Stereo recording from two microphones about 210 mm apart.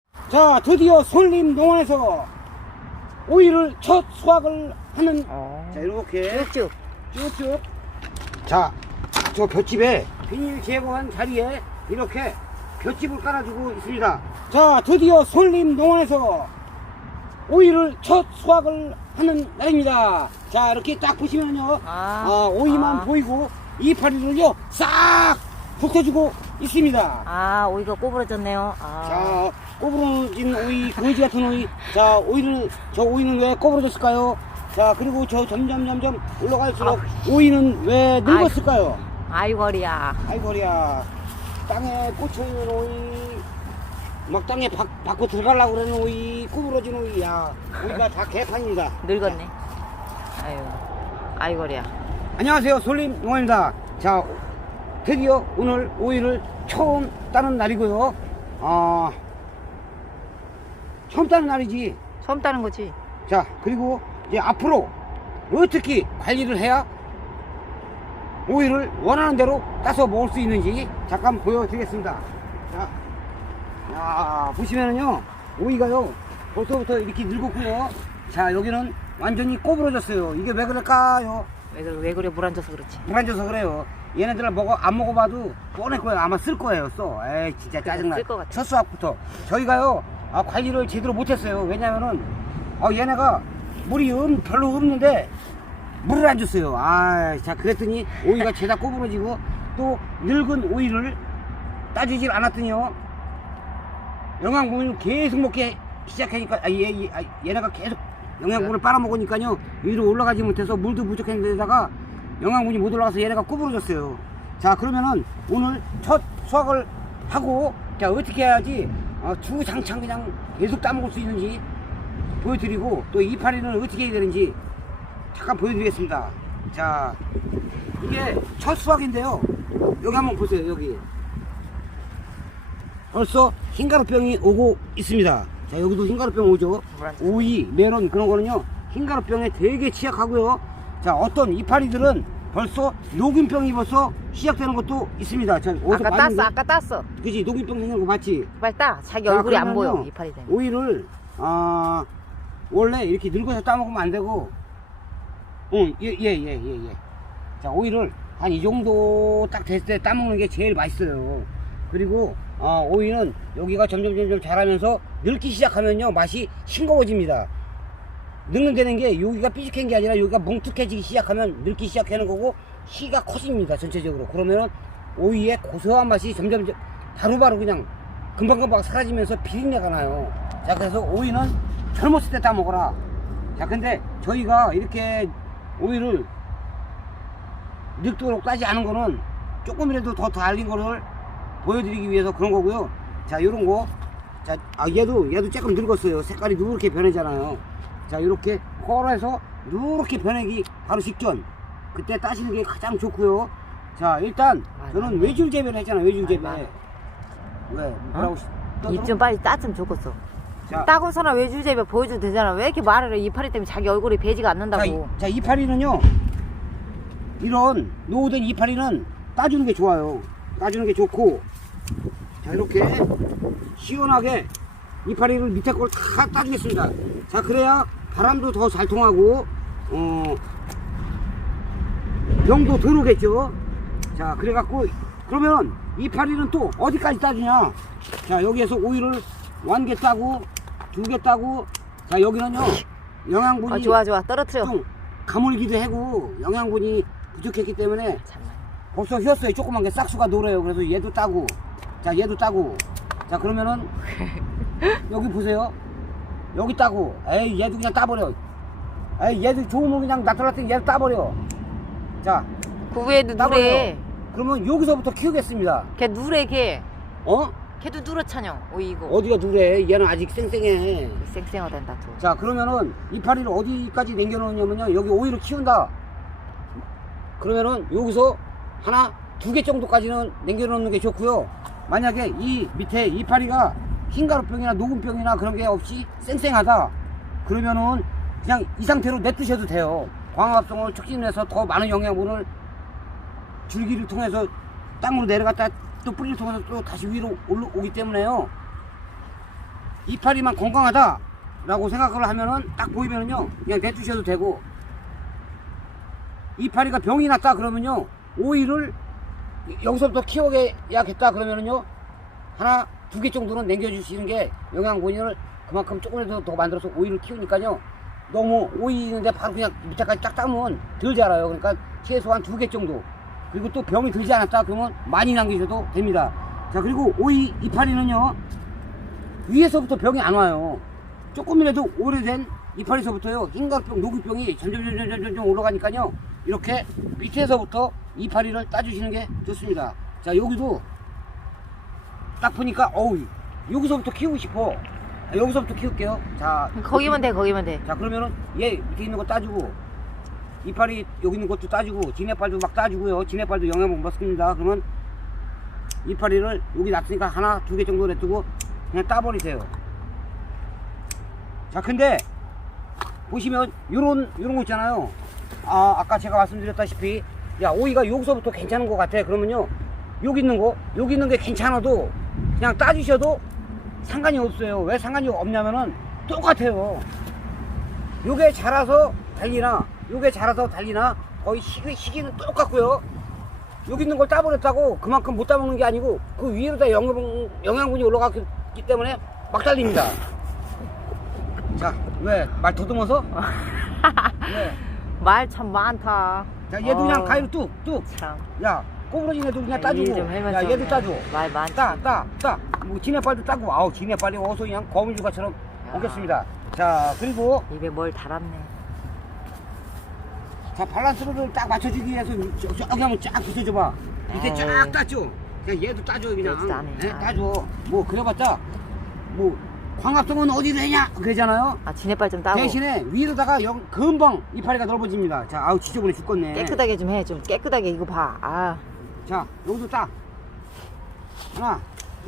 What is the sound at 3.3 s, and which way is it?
A man's voice, 30° left (ahead or behind).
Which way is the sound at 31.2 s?
30° left (ahead or behind).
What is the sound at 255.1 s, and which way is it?
A man's voice, 20° right (ahead or behind).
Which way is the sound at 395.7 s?
15° left (ahead or behind).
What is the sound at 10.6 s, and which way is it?
Speech, 5° right (ahead or behind).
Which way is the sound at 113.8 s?
10° left (ahead or behind).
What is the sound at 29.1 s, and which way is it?
Speech, 35° left (ahead or behind).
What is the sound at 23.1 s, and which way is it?
Speech, 35° left (ahead or behind).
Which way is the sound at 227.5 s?
25° right (ahead or behind).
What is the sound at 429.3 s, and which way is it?
A man's voice, 5° left (ahead or behind).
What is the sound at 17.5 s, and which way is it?
A man's voice, 30° left (ahead or behind).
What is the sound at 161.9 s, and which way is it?
Speech, 60° right (ahead or behind).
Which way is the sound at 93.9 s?
5° left (ahead or behind).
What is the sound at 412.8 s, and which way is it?
Speech, 25° right (ahead or behind).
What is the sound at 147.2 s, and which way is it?
Speech, 30° right (ahead or behind).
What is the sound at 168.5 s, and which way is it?
Speech, 35° right (ahead or behind).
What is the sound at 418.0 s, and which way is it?
Speech, 25° right (ahead or behind).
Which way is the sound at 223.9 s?
25° right (ahead or behind).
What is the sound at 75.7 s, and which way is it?
Speech, 15° right (ahead or behind).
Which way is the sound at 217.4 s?
15° right (ahead or behind).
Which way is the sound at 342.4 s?
5° right (ahead or behind).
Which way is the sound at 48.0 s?
35° left (ahead or behind).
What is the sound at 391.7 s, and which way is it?
Speech, 5° left (ahead or behind).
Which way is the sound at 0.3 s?
30° left (ahead or behind).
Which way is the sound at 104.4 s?
10° right (ahead or behind).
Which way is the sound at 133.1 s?
25° right (ahead or behind).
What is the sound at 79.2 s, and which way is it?
A man's voice, 10° left (ahead or behind).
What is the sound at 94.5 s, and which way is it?
Speech, 10° right (ahead or behind).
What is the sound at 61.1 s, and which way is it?
Speech, 5° right (ahead or behind).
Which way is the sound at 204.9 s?
20° right (ahead or behind).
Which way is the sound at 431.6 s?
15° right (ahead or behind).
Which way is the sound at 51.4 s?
5° left (ahead or behind).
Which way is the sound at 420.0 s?
15° right (ahead or behind).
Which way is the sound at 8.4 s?
15° left (ahead or behind).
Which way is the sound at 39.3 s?
5° left (ahead or behind).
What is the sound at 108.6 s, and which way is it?
Speech, 10° left (ahead or behind).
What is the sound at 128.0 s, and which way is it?
Speech, 10° left (ahead or behind).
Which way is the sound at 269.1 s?
30° right (ahead or behind).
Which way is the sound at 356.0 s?
10° left (ahead or behind).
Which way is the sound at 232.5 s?
15° right (ahead or behind).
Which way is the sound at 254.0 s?
5° right (ahead or behind).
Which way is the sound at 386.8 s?
5° right (ahead or behind).